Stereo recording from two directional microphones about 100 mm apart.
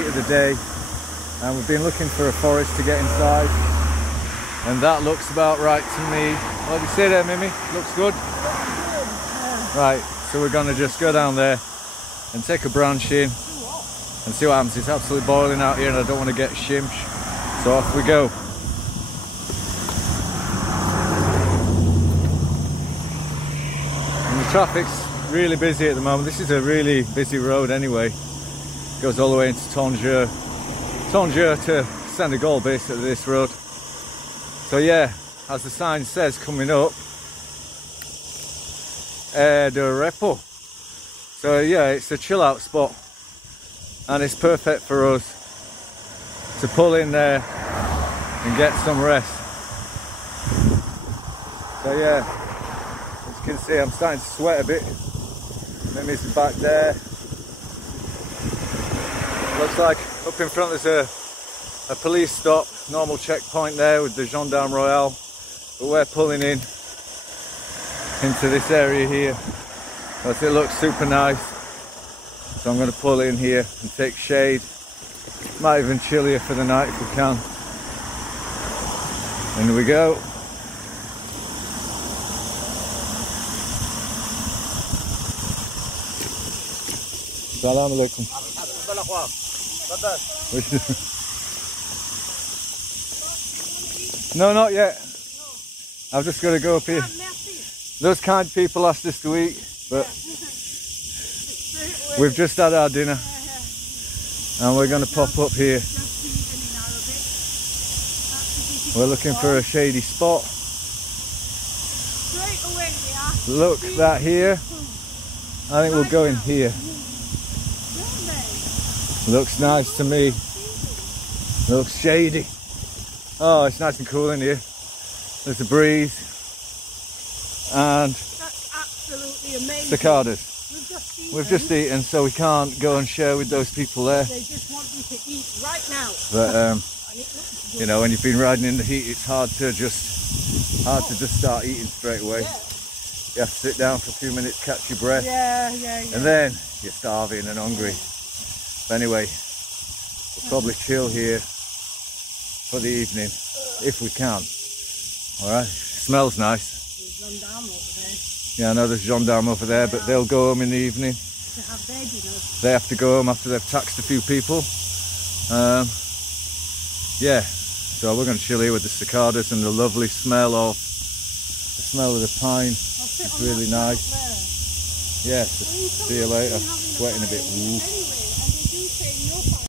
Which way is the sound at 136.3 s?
25° right (ahead or behind).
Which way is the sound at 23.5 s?
70° right (ahead or behind).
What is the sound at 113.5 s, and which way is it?
Speech, 5° right (ahead or behind).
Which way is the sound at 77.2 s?
30° right (ahead or behind).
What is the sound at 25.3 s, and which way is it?
Speech, 5° left (ahead or behind).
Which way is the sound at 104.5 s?
25° right (ahead or behind).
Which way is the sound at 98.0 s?
15° right (ahead or behind).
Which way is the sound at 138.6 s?
Centre (ahead or behind).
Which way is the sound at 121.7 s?
35° right (ahead or behind).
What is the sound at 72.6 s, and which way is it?
Speech, 5° left (ahead or behind).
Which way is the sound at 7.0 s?
5° right (ahead or behind).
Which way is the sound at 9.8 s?
5° left (ahead or behind).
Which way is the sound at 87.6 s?
75° right (ahead or behind).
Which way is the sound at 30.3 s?
60° left (ahead or behind).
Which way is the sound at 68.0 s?
5° right (ahead or behind).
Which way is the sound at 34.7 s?
Centre (ahead or behind).